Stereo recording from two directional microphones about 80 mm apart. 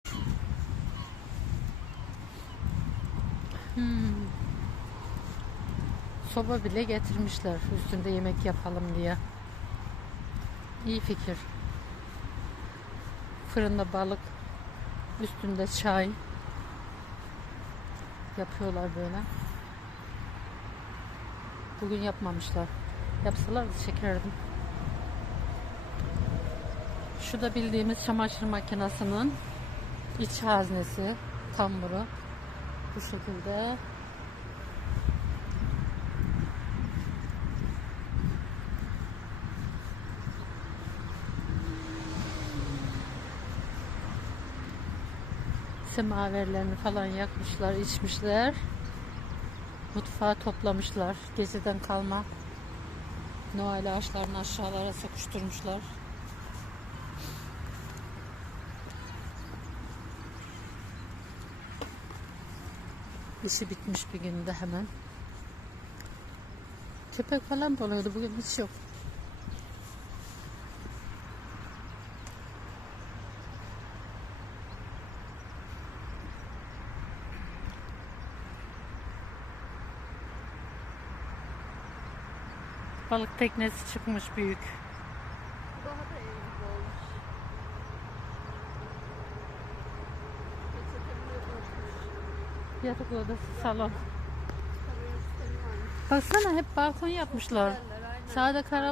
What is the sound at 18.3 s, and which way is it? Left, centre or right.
Speech, centre.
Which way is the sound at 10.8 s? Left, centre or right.
Centre.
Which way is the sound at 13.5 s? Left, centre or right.
Centre.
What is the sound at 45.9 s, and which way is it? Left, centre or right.
A woman's voice, right.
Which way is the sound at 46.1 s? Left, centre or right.
Centre.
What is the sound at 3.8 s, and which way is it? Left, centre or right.
Speech, centre.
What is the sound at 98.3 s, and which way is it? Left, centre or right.
Speech, centre.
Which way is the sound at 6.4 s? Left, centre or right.
Centre.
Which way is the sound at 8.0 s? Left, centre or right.
Centre.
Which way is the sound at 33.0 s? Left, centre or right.
Right.